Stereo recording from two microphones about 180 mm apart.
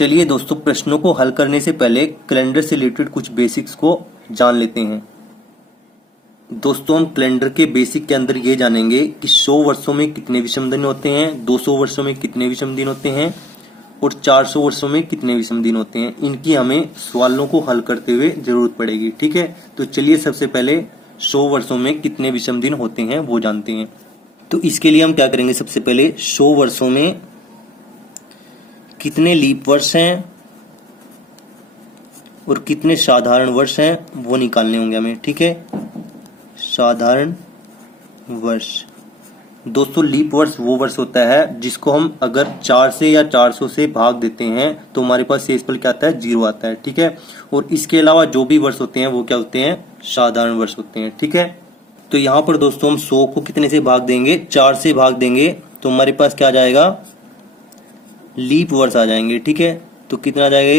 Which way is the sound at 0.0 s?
30° left (ahead or behind).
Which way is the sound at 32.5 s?
50° left (ahead or behind).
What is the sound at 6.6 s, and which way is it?
Speech, 25° left (ahead or behind).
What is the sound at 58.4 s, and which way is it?
Speech, 40° left (ahead or behind).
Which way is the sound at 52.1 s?
30° left (ahead or behind).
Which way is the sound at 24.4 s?
40° left (ahead or behind).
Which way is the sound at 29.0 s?
50° left (ahead or behind).